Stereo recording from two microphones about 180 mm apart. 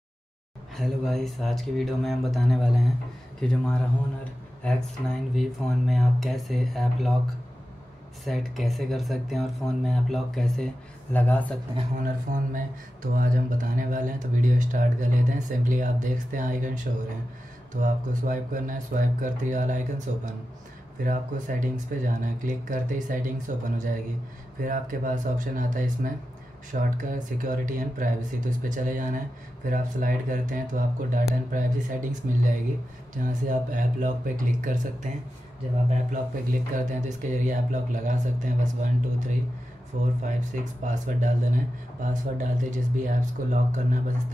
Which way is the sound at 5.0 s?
Centre (ahead or behind).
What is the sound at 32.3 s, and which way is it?
Speech, 45° right (ahead or behind).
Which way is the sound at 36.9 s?
40° right (ahead or behind).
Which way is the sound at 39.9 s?
40° right (ahead or behind).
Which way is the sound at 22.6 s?
45° right (ahead or behind).